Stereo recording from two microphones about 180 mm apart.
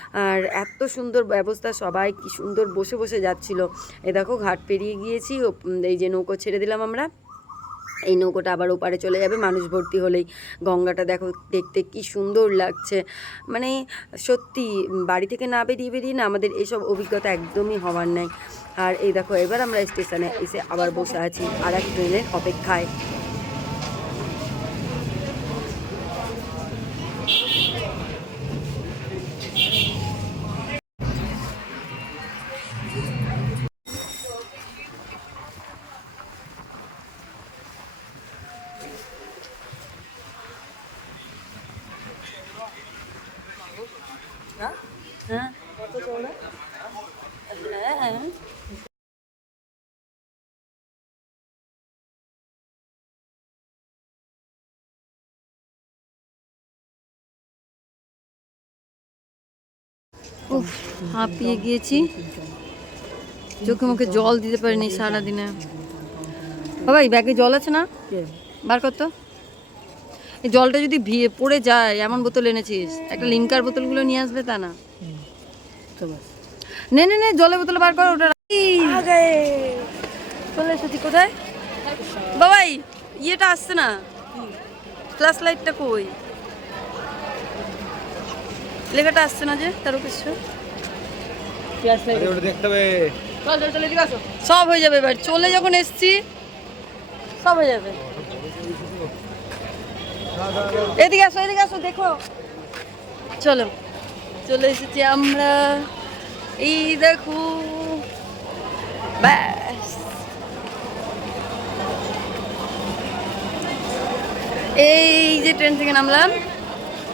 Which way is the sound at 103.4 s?
Centre (ahead or behind).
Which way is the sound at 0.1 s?
10° left (ahead or behind).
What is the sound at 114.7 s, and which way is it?
Female singing, 15° left (ahead or behind).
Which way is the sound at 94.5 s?
5° left (ahead or behind).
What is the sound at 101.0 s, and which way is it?
Speech, centre (ahead or behind).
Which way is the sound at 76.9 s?
10° right (ahead or behind).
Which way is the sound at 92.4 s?
40° left (ahead or behind).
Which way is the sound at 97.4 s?
5° left (ahead or behind).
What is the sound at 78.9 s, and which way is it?
Speech, 10° left (ahead or behind).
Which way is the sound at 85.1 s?
Centre (ahead or behind).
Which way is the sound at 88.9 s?
5° right (ahead or behind).